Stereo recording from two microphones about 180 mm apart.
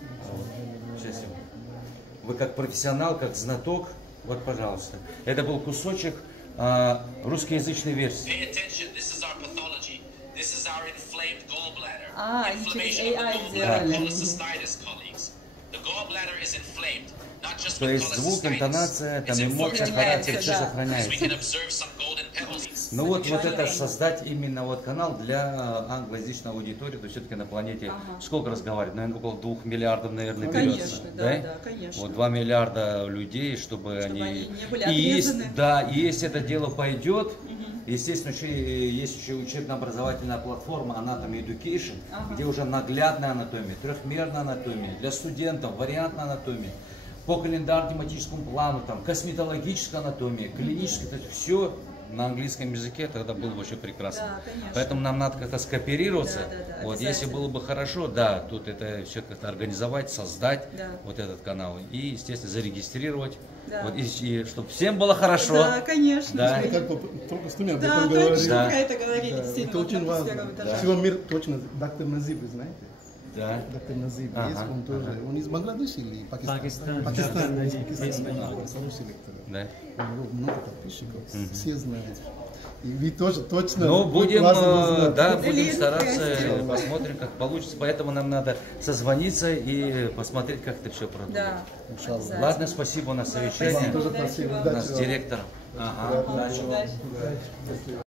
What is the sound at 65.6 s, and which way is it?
Speech, 75° right (ahead or behind).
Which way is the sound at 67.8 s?
65° right (ahead or behind).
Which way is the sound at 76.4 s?
55° left (ahead or behind).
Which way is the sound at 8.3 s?
10° right (ahead or behind).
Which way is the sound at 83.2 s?
25° right (ahead or behind).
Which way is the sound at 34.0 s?
70° right (ahead or behind).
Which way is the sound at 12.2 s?
20° right (ahead or behind).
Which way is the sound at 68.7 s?
50° right (ahead or behind).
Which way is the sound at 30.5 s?
75° right (ahead or behind).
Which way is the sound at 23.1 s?
15° left (ahead or behind).